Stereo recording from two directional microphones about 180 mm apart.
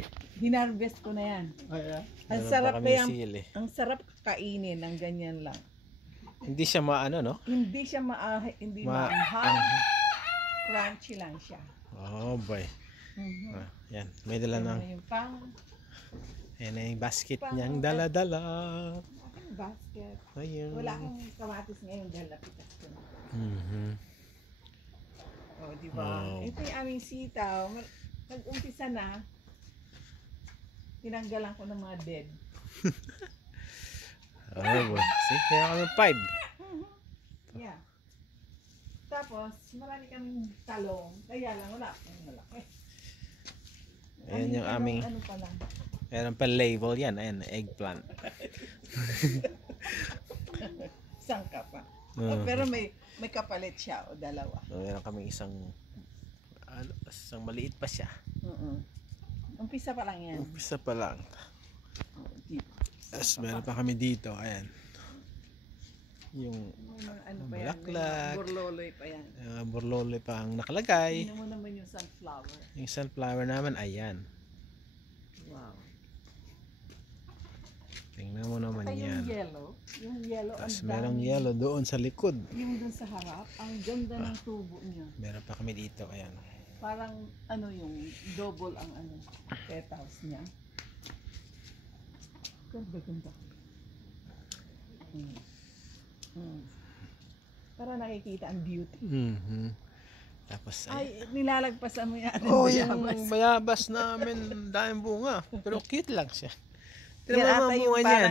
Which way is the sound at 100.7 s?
5° left (ahead or behind).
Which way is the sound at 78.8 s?
5° left (ahead or behind).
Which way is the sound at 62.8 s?
5° right (ahead or behind).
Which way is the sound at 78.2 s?
15° left (ahead or behind).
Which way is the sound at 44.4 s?
10° left (ahead or behind).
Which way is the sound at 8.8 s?
5° left (ahead or behind).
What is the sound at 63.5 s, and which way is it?
Speech, 20° left (ahead or behind).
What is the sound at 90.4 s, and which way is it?
Finger snapping, 30° left (ahead or behind).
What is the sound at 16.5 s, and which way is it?
Speech, 10° left (ahead or behind).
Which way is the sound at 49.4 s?
10° right (ahead or behind).